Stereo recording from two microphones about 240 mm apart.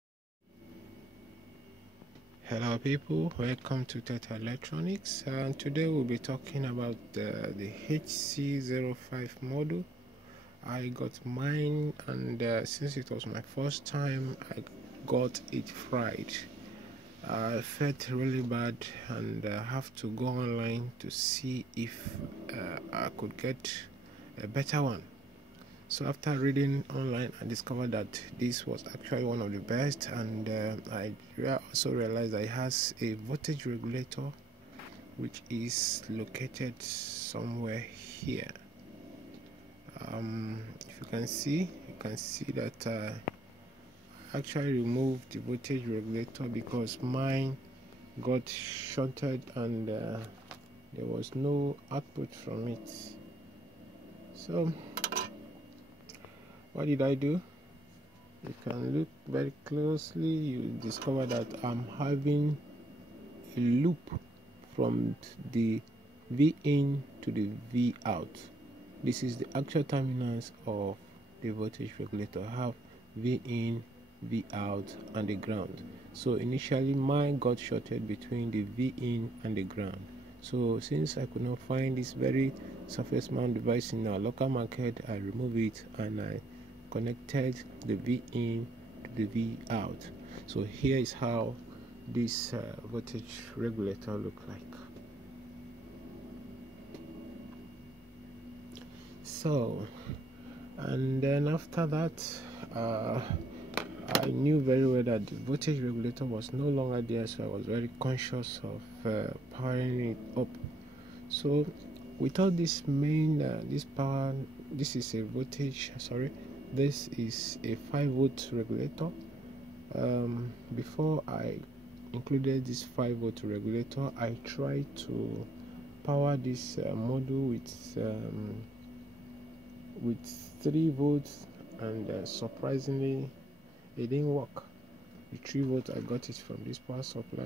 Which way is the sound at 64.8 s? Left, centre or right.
Right.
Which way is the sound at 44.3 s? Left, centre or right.
Centre.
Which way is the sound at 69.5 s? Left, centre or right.
Right.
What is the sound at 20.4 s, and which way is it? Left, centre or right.
Speech, centre.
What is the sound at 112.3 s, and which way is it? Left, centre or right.
Speech, right.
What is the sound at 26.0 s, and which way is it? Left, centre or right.
Speech, right.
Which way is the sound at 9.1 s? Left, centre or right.
Right.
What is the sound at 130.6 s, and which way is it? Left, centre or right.
Speech, right.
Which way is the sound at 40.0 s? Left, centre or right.
Right.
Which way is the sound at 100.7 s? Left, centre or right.
Centre.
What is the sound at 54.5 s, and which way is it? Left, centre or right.
Speech, centre.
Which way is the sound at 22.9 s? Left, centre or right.
Right.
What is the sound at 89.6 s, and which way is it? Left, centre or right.
Speech, right.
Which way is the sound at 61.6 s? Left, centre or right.
Right.